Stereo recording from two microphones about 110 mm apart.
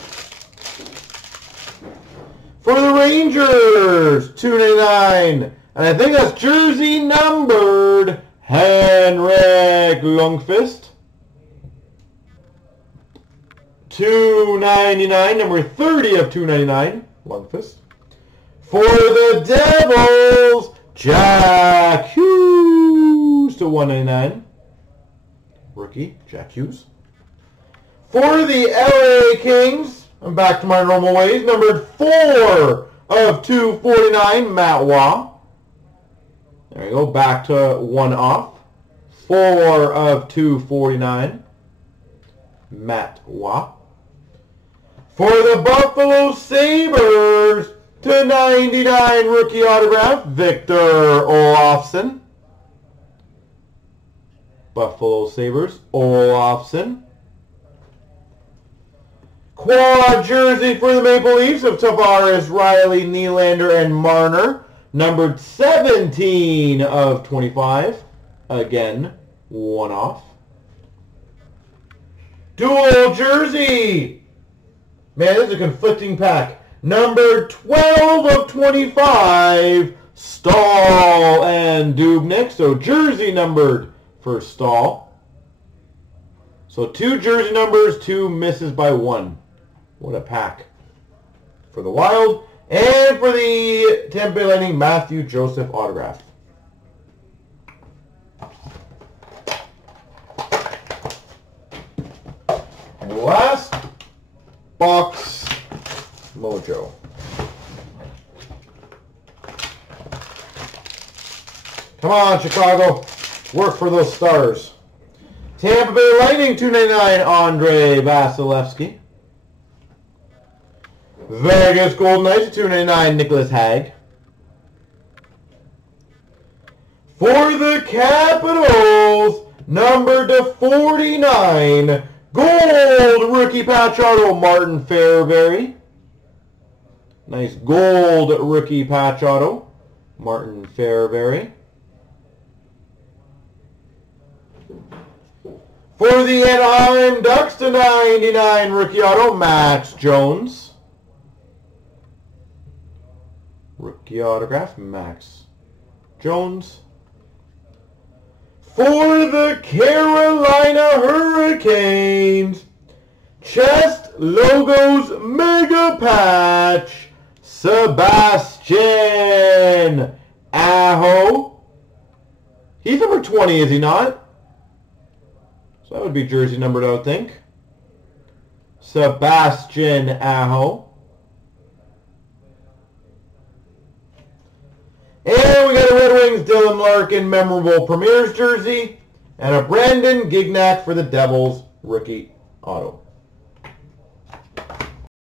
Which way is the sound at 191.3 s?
Centre (ahead or behind).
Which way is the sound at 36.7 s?
45° right (ahead or behind).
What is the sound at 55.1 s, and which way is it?
Speech, 45° right (ahead or behind).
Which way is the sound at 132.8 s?
5° right (ahead or behind).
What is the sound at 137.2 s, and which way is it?
Speech, 50° right (ahead or behind).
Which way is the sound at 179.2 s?
45° right (ahead or behind).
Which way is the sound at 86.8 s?
50° right (ahead or behind).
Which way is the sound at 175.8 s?
50° right (ahead or behind).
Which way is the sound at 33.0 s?
35° right (ahead or behind).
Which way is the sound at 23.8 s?
50° right (ahead or behind).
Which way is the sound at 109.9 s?
15° right (ahead or behind).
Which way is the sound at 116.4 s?
30° right (ahead or behind).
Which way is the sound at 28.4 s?
25° right (ahead or behind).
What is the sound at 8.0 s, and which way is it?
Guitar, 50° right (ahead or behind).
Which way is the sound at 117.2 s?
45° right (ahead or behind).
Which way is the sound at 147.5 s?
25° right (ahead or behind).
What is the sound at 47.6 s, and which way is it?
A man's voice, 20° right (ahead or behind).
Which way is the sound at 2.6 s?
30° right (ahead or behind).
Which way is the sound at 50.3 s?
40° right (ahead or behind).